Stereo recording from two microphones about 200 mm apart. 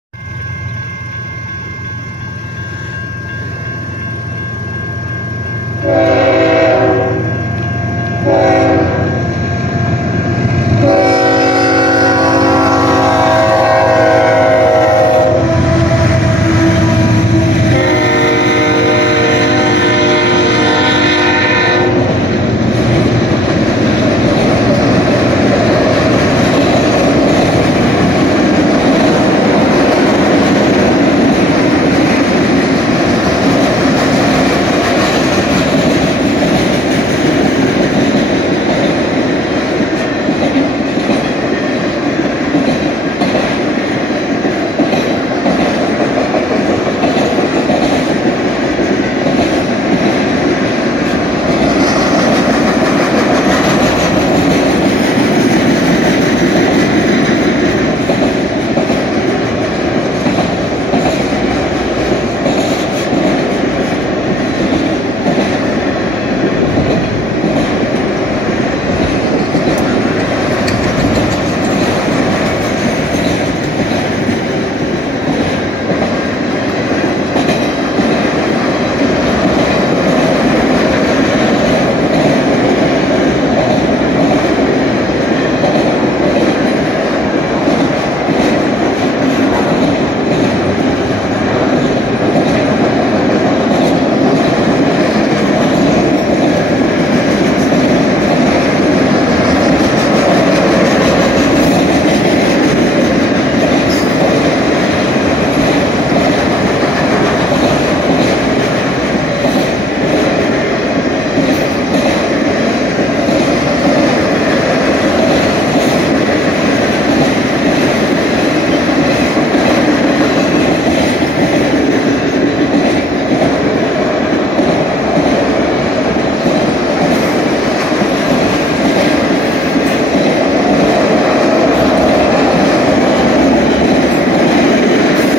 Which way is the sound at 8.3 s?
35° right (ahead or behind).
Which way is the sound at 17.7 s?
65° left (ahead or behind).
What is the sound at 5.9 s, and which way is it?
Train, 40° right (ahead or behind).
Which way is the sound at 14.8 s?
20° left (ahead or behind).